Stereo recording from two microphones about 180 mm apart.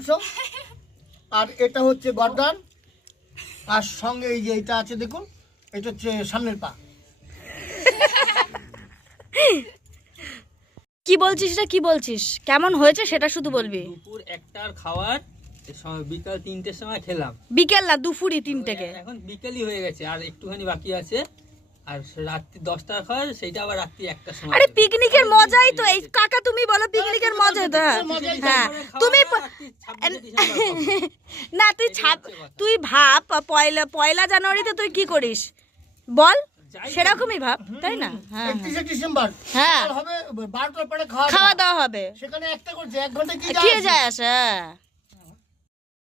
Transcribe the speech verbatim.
আর এটা হচ্ছে গর্দান, আর সঙ্গে এই যে এটা আছে দেখুন, এটা হচ্ছে সামনের পা। কি বলছিস রে, কি বলছিস? কেমন হয়েছে সেটা শুধু বলবি। দুপুর একটার খাবার বিকাল তিনটের সময় খেলাম। বিকেল না, দুপুরই তিনটেকে, এখন বিকেলই হয়ে গেছে, আর একটুখানি বাকি আছে। আর রাত্রি দশটার খাবার, সেইটা আবার রাত্রি একটার সময়। আরে পিকনিকের মজাই তো এই কাকা, তুমি বলো পিকনিকের মজা তো। হ্যাঁ তুমি না, তুই তুই ভাব পয়লা পয়লা জানুয়ারিতে তুই কি করিস বল, সেরকমই ভাব, তাই না? হ্যাঁ ডিসেম্বর হ্যাঁ হবে বারোটার পরে খাওয়া দাওয়া হবে, সেখানে একটা করছে এক ঘন্টা কি যায় আসে।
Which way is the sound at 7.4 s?
10° left (ahead or behind).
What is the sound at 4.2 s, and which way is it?
A man's voice, centre (ahead or behind).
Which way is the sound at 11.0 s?
5° left (ahead or behind).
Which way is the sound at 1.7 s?
30° left (ahead or behind).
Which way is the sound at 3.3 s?
35° left (ahead or behind).